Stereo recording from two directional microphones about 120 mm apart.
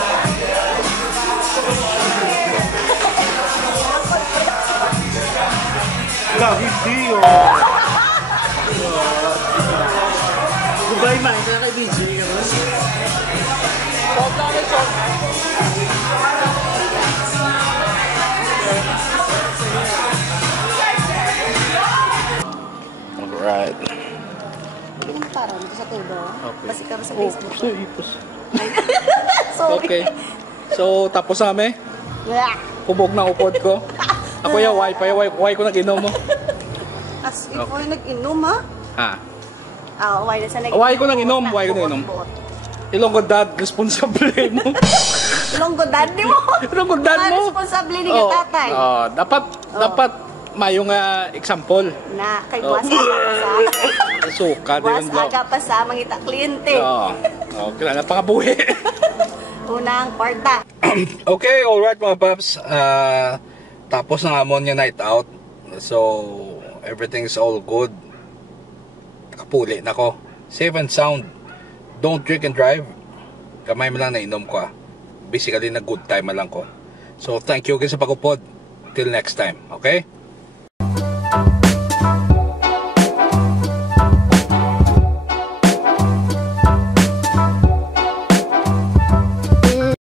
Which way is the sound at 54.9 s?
20° right (ahead or behind).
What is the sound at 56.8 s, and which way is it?
Speech, 10° left (ahead or behind).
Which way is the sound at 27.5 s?
20° left (ahead or behind).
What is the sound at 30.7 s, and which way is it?
A man's voice, 10° left (ahead or behind).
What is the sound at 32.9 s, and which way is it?
A man's voice, 15° left (ahead or behind).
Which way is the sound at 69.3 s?
10° left (ahead or behind).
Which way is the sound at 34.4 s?
15° left (ahead or behind).